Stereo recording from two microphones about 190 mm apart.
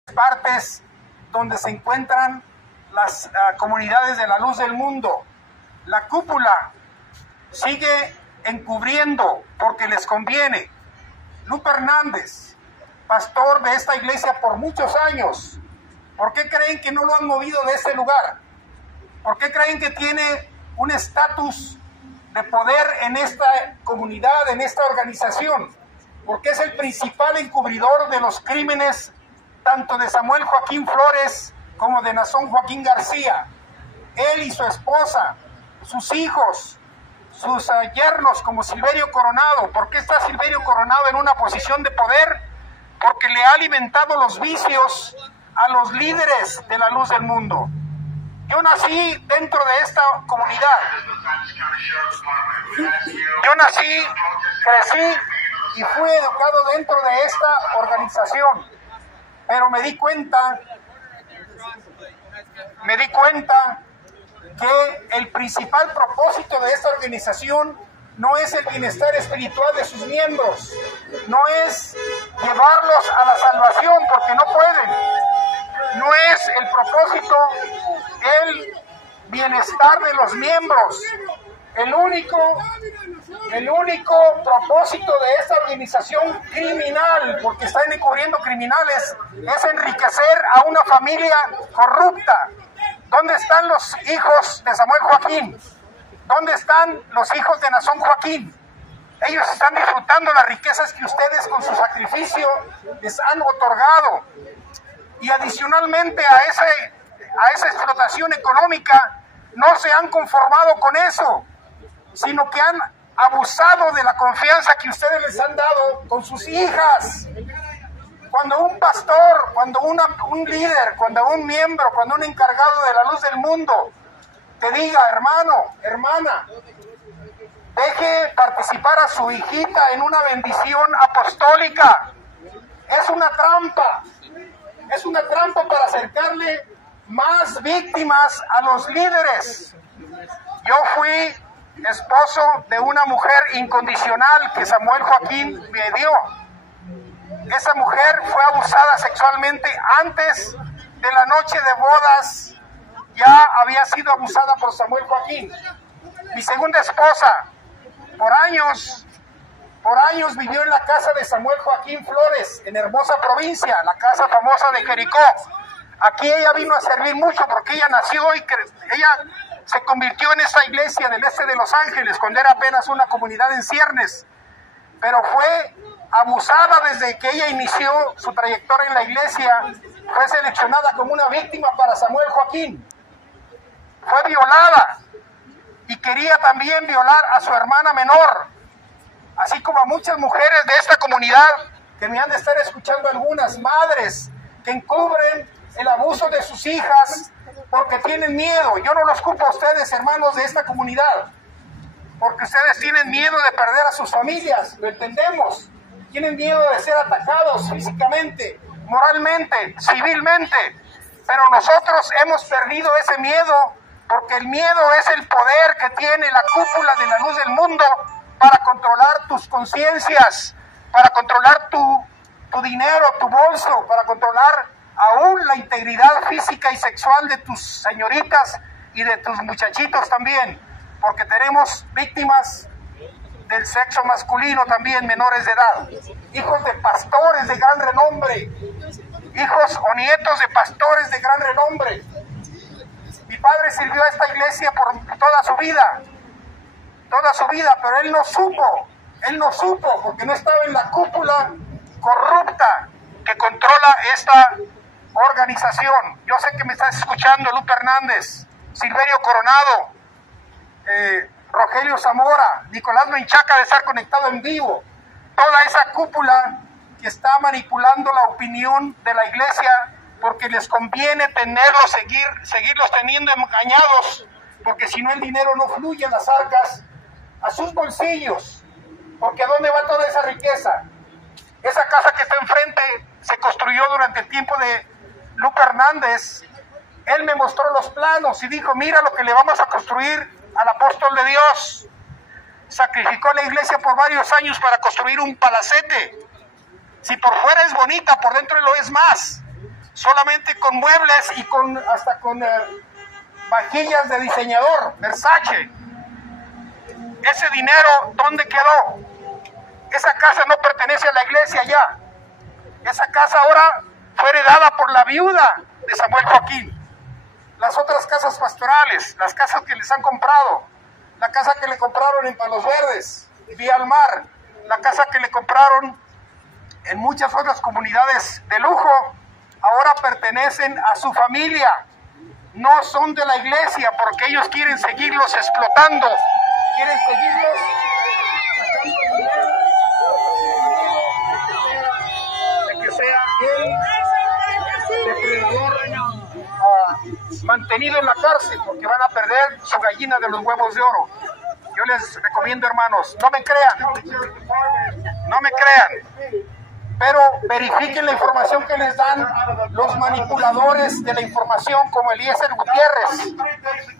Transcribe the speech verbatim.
partes donde se encuentran las uh, comunidades de la luz del mundo. La cúpula sigue encubriendo porque les conviene. Lupe Hernández, pastor de esta iglesia por muchos años, ¿por qué creen que no lo han movido de este lugar? ¿Por qué creen que tiene un estatus de poder en esta comunidad, en esta organización? Porque es el principal encubridor de los crímenes tanto de Samuel Joaquín Flores como de Nazón Joaquín García. Él y su esposa, sus hijos, sus uh, yernos como Silverio Coronado. ¿Por qué está Silverio Coronado en una posición de poder? Porque le ha alimentado los vicios a los líderes de la luz del mundo. Yo nací dentro de esta comunidad. Yo nací, crecí y fui educado dentro de esta organización. Pero me di cuenta, me di cuenta que el principal propósito de esta organización no es el bienestar espiritual de sus miembros, no es llevarlos a la salvación porque no pueden, no es el propósito el bienestar de los miembros. El único, el único propósito de esta organización criminal, porque están encubriendo criminales, es enriquecer a una familia corrupta. ¿Dónde están los hijos de Samuel Joaquín? ¿Dónde están los hijos de Nazón Joaquín? Ellos están disfrutando las riquezas que ustedes con su sacrificio les han otorgado. Y adicionalmente a, ese, a esa explotación económica, no se han conformado con eso, sino que han abusado de la confianza que ustedes les han dado con sus hijas. Cuando un pastor, cuando una, un líder, cuando un miembro, cuando un encargado de la luz del mundo te diga, hermano, hermana, deje participar a su hijita en una bendición apostólica, es una trampa, es una trampa para acercarle más víctimas a los líderes. Yo fui esposo de una mujer incondicional que Samuel Joaquín me dio. Esa mujer fue abusada sexualmente antes de la noche de bodas, ya había sido abusada por Samuel Joaquín. Mi segunda esposa, por años, por años vivió en la casa de Samuel Joaquín Flores, en Hermosa Provincia, la casa famosa de Jericó. Aquí ella vino a servir mucho porque ella nació y ella se convirtió en esta iglesia del este de Los Ángeles cuando era apenas una comunidad en ciernes. Pero fue abusada desde que ella inició su trayectoria en la iglesia, fue seleccionada como una víctima para Samuel Joaquín. Fue violada y quería también violar a su hermana menor, así como a muchas mujeres de esta comunidad que me han de estar escuchando, algunas madres que encubren el abuso de sus hijas porque tienen miedo. Yo no los culpo a ustedes, hermanos de esta comunidad, porque ustedes tienen miedo de perder a sus familias, lo entendemos. Tienen miedo de ser atacados físicamente, moralmente, civilmente, pero nosotros hemos perdido ese miedo, porque el miedo es el poder que tiene la cúpula de la luz del mundo para controlar tus conciencias, para controlar tu, tu dinero, tu bolso, para controlar aún la integridad física y sexual de tus señoritas y de tus muchachitos también, porque tenemos víctimas del sexo masculino también, menores de edad, hijos de pastores de gran renombre, hijos o nietos de pastores de gran renombre. Mi padre sirvió a esta iglesia por toda su vida, toda su vida, pero él no supo, él no supo, porque no estaba en la cúpula corrupta que controla esta organización. Yo sé que me estás escuchando, Lupe Hernández, Silverio Coronado, eh, Rogelio Zamora, Nicolás Menchaca, de estar conectado en vivo. Toda esa cúpula que está manipulando la opinión de la iglesia porque les conviene tenerlos, seguir, seguirlos teniendo engañados, porque si no el dinero no fluye en las arcas, a sus bolsillos, porque ¿a dónde va toda esa riqueza? Esa casa que está enfrente se construyó durante el tiempo de Lupe Hernández. Él me mostró los planos y dijo, mira lo que le vamos a construir al apóstol de Dios. Sacrificó la iglesia por varios años para construir un palacete. Si por fuera es bonita, por dentro lo es más. Solamente con muebles y con hasta con eh, vajillas de diseñador, Versace. Ese dinero, ¿dónde quedó? Esa casa no pertenece a la iglesia ya. Esa casa ahora fue heredada por la viuda de Samuel Joaquín. Las otras casas pastorales, las casas que les han comprado, la casa que le compraron en Palos Verdes, Vía al Mar, la casa que le compraron en muchas otras comunidades de lujo, ahora pertenecen a su familia. No son de la iglesia, porque ellos quieren seguirlos explotando, quieren seguirlos sacando dinero, de que sea el depredador uh, mantenido en la cárcel, porque van a perder su gallina de los huevos de oro. Yo les recomiendo, hermanos, no me crean, no me crean, pero verifiquen la información que les dan los manipuladores de la información, como Eliezer Gutiérrez.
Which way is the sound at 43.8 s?
20° left (ahead or behind).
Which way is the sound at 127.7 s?
15° left (ahead or behind).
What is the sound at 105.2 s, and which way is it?
Speech, 15° left (ahead or behind).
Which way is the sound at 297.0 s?
20° right (ahead or behind).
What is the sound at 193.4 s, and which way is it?
Speech, 5° left (ahead or behind).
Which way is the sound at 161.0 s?
30° left (ahead or behind).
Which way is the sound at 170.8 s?
15° left (ahead or behind).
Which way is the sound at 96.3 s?
10° left (ahead or behind).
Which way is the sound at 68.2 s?
15° left (ahead or behind).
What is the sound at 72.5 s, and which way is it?
A man's voice, 20° left (ahead or behind).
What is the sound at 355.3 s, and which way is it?
A man's voice, 10° right (ahead or behind).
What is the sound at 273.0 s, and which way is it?
A man's voice, 25° right (ahead or behind).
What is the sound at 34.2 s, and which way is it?
Speech, 35° left (ahead or behind).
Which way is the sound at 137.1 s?
35° left (ahead or behind).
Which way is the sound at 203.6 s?
15° left (ahead or behind).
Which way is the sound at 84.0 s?
25° left (ahead or behind).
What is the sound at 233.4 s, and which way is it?
A woman's voice, 10° left (ahead or behind).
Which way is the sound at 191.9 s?
15° left (ahead or behind).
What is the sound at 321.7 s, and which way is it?
Speech, 15° left (ahead or behind).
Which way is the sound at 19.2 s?
15° left (ahead or behind).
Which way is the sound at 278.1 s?
10° left (ahead or behind).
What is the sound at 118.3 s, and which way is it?
Speech, 15° left (ahead or behind).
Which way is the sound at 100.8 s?
15° left (ahead or behind).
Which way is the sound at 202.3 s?
10° left (ahead or behind).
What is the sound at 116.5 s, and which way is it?
Speech, 15° left (ahead or behind).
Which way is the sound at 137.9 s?
15° left (ahead or behind).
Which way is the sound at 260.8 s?
Centre (ahead or behind).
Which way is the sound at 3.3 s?
15° left (ahead or behind).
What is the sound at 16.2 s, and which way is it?
A woman's voice, 15° left (ahead or behind).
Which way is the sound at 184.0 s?
10° left (ahead or behind).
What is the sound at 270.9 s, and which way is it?
A man's voice, 10° right (ahead or behind).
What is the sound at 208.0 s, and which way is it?
A woman's voice, 15° left (ahead or behind).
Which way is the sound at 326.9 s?
Centre (ahead or behind).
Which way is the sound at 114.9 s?
15° left (ahead or behind).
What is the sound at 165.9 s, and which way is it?
Speech, 10° left (ahead or behind).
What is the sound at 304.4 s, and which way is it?
Speech, 15° left (ahead or behind).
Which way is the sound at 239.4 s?
5° left (ahead or behind).